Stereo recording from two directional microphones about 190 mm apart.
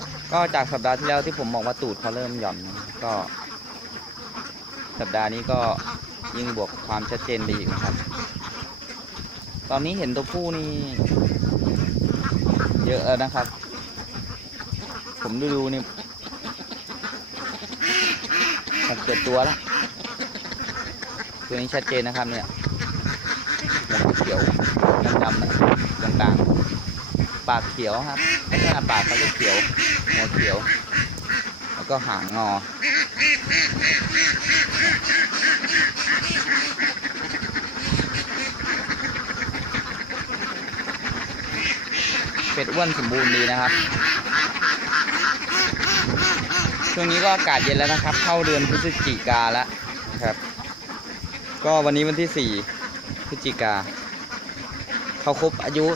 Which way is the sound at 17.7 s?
40° right (ahead or behind).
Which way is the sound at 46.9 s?
Centre (ahead or behind).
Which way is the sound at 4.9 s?
10° right (ahead or behind).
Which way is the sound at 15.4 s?
15° right (ahead or behind).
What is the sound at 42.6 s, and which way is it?
Speech, centre (ahead or behind).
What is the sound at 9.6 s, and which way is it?
Speech, 10° right (ahead or behind).